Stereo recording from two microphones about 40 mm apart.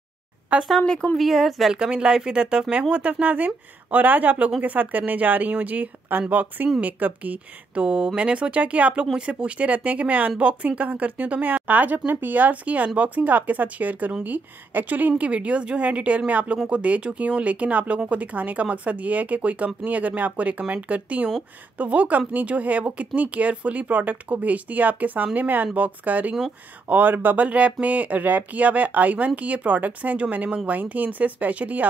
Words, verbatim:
अस्सलाम वालेकुम viewers, welcome in life with अतफ। मैं हूं अतफ नाजिम और आज आप लोगों के साथ करने जा रही हूं जी अनबॉक्सिंग मेकअप की। तो मैंने सोचा कि आप लोग मुझसे पूछते रहते हैं कि मैं अनबॉक्सिंग कहाँ करती हूं, तो मैं आज अपने पीआर्स की अनबॉक्सिंग आपके साथ शेयर करूंगी। एक्चुअली इनकी वीडियोस जो हैं डिटेल में आप लोगों को दे चुकी हूँ, लेकिन आप लोगों को दिखाने का मकसद ये है कि कोई कंपनी अगर मैं आपको रिकमेंड करती हूँ तो वो कंपनी जो है वो कितनी केयरफुली प्रोडक्ट को भेजती है। आपके सामने मैं अनबॉक्स कर रही हूँ और बबल रैप में रैप किया हुआ है। आई वन की ये प्रोडक्ट्स हैं जो मैंने मंगवाई थी इनसे स्पेशली।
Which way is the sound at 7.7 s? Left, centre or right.
Right.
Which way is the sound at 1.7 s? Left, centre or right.
Right.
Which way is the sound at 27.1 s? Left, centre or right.
Right.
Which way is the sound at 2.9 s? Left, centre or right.
Right.